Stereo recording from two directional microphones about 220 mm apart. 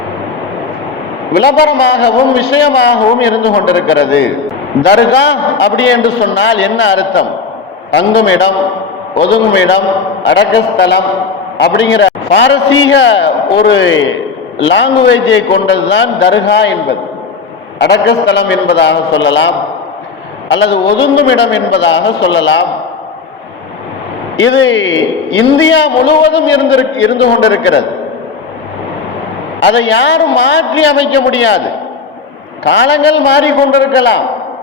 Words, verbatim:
விளம்பரமாகவும் விஷயமாகவும் இருந்து கொண்டிருக்கிறது. தர்கா அப்படி என்று சொன்னால் என்ன அர்த்தம்? தங்கும் இடம், ஒதுங்கும் இடம், அடக்கஸ்தலம் அப்படிங்கிற பாரசீக ஒரு லாங்குவேஜை கொண்டதுதான் தர்கா என்பது. அடக்கஸ்தலம் என்பதாக சொல்லலாம், அல்லது ஒதுங்கும் இடம் என்பதாக சொல்லலாம். இது இந்தியா முழுவதும் இருந்து இருந்து கொண்டிருக்கிறது. அதை யாரும் மாற்றி அமைக்க முடியாது. காலங்கள் மாறிக்கொண்டிருக்கலாம்.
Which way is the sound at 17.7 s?
50° left (ahead or behind).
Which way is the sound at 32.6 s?
55° left (ahead or behind).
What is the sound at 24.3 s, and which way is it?
A man's voice, 55° left (ahead or behind).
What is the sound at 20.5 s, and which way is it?
A man's voice, 55° left (ahead or behind).